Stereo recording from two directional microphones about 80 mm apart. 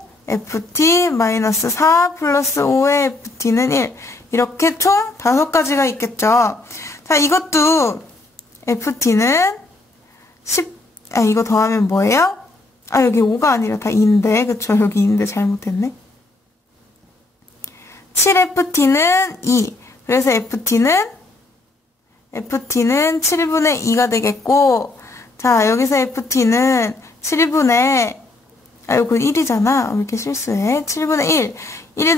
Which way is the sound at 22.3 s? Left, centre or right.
Left.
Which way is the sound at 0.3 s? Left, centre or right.
Left.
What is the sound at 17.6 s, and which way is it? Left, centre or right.
A woman's voice, left.